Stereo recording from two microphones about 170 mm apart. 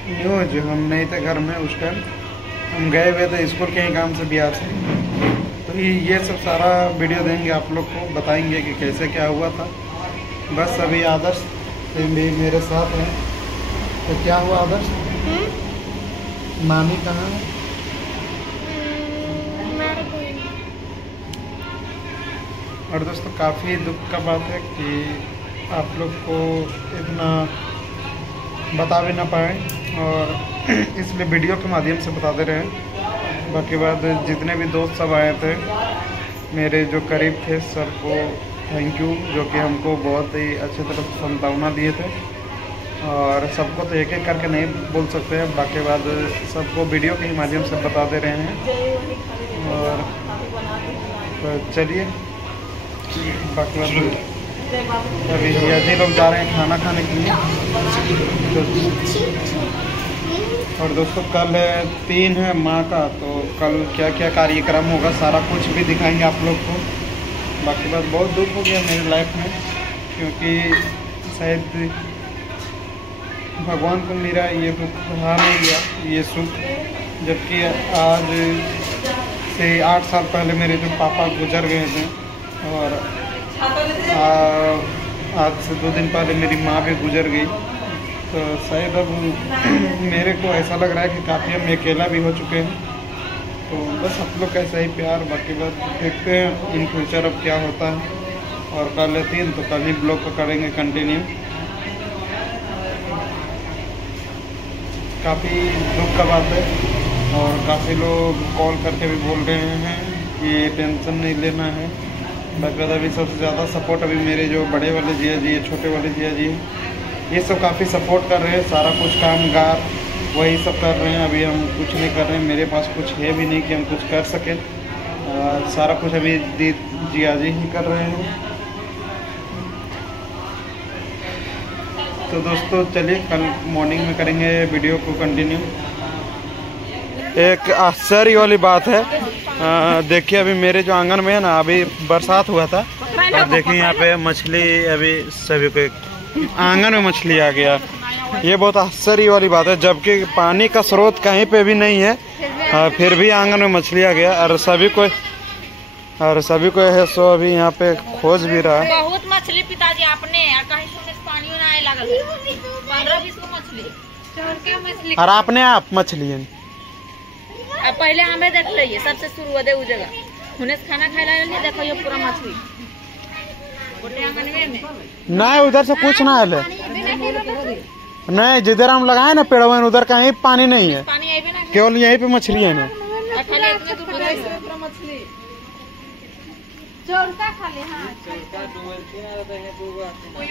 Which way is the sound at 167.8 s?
90° left.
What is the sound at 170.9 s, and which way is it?
A woman's voice, 55° left (ahead or behind).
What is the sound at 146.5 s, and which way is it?
Speech, 5° left (ahead or behind).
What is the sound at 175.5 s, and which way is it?
A woman's voice, 50° left (ahead or behind).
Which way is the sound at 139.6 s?
Centre (ahead or behind).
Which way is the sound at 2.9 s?
10° left (ahead or behind).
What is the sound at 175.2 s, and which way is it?
Speech, 30° left (ahead or behind).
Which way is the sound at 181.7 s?
55° left (ahead or behind).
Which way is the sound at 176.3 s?
25° left (ahead or behind).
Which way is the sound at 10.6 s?
15° left (ahead or behind).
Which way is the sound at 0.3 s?
10° left (ahead or behind).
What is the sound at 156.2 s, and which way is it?
Speech, 15° left (ahead or behind).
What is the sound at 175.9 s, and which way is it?
Speech, 10° left (ahead or behind).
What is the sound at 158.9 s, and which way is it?
A woman's voice, 65° left (ahead or behind).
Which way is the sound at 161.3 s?
50° left (ahead or behind).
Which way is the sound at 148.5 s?
20° left (ahead or behind).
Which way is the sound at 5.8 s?
10° left (ahead or behind).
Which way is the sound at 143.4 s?
10° left (ahead or behind).